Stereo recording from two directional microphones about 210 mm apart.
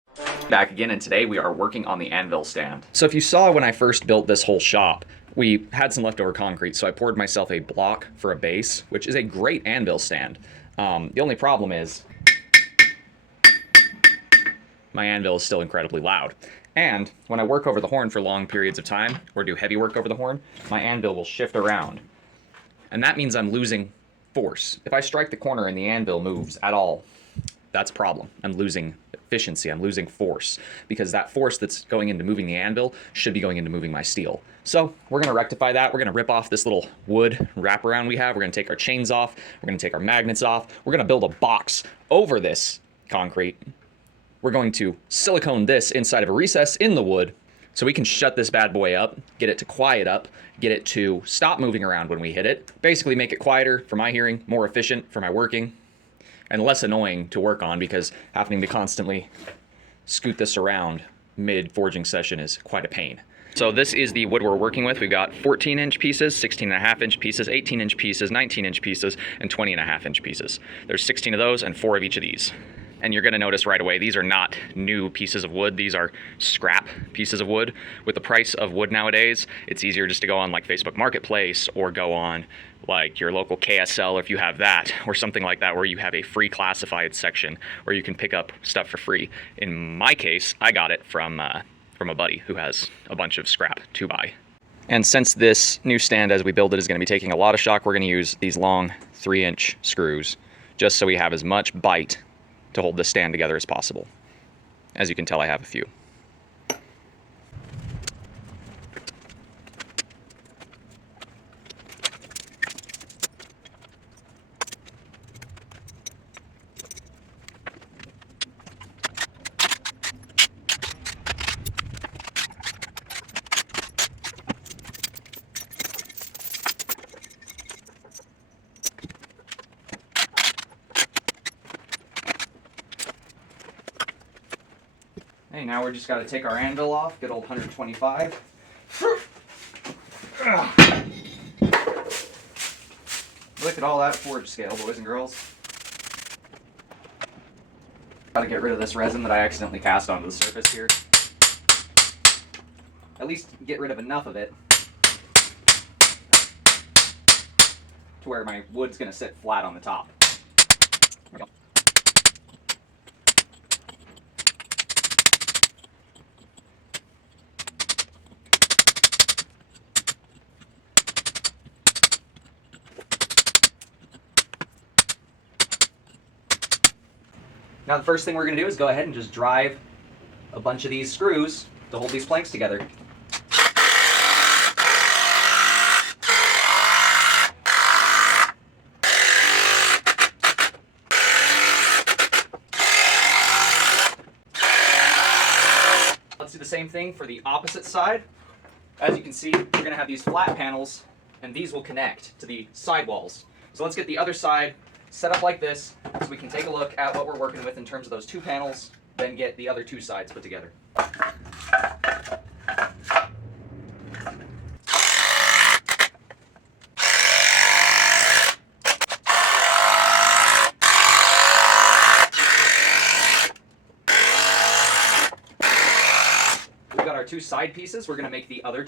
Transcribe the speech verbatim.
Back again, and today we are working on the anvil stand. So if you saw when I first built this whole shop, we had some leftover concrete, so I poured myself a block for a base, which is a great anvil stand. Um, the only problem is my anvil is still incredibly loud. And when I work over the horn for long periods of time, or do heavy work over the horn, my anvil will shift around. And that means I'm losing force. If I strike the corner and the anvil moves at all, that's a problem. I'm losing efficiency, I'm losing force, because that force that's going into moving the anvil should be going into moving my steel. So we're gonna rectify that. We're gonna rip off this little wood wraparound we have. We're gonna take our chains off. We're gonna take our magnets off. We're gonna build a box over this concrete. We're going to silicone this inside of a recess in the wood so we can shut this bad boy up, get it to quiet up, get it to stop moving around when we hit it, basically make it quieter for my hearing, more efficient for my working, and less annoying to work on, because having to constantly scoot this around mid-forging session is quite a pain. So this is the wood we're working with. We've got fourteen inch pieces, sixteen and a half inch pieces, eighteen inch pieces, nineteen inch pieces, and twenty and a half inch pieces. There's sixteen of those and four of each of these. And you're gonna notice right away, these are not new pieces of wood. These are scrap pieces of wood. With the price of wood nowadays, it's easier just to go on like Facebook Marketplace or go on like your local K S L, if you have that, or something like that, where you have a free classified section where you can pick up stuff for free. In my case, I got it from, uh, from a buddy who has a bunch of scrap to buy. And since this new stand, as we build it, is gonna be taking a lot of shock, we're gonna use these long three inch screws, just so we have as much bite to hold this stand together as possible. As you can tell, I have a few. Hey, now we're just got to take our anvil off, good old one twenty-five. Look at all that forge scale, boys and girls. Got to get rid of this resin that I accidentally cast onto the surface here. At least get rid of enough of it to where my wood's going to sit flat on the top. There we go. Now the first thing we're going to do is go ahead and just drive a bunch of these screws to hold these planks together. Let's do the same thing for the opposite side. As you can see, we're going to have these flat panels, and these will connect to the sidewalls. So let's get the other side set up like this, so we can take a look at what we're working with in terms of those two panels, then get the other two sides put together. We've got our two side pieces. We're going to make the other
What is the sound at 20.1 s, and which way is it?
Speech, 25° right (ahead or behind).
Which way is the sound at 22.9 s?
50° right (ahead or behind).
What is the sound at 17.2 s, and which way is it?
Speech, 20° right (ahead or behind).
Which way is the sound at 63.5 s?
5° left (ahead or behind).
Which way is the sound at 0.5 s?
Centre (ahead or behind).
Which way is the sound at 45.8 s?
40° right (ahead or behind).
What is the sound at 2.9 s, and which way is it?
Speech, 45° right (ahead or behind).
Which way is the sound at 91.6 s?
5° left (ahead or behind).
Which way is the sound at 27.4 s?
40° right (ahead or behind).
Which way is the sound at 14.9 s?
40° right (ahead or behind).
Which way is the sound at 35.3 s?
20° right (ahead or behind).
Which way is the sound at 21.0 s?
Centre (ahead or behind).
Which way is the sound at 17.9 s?
50° right (ahead or behind).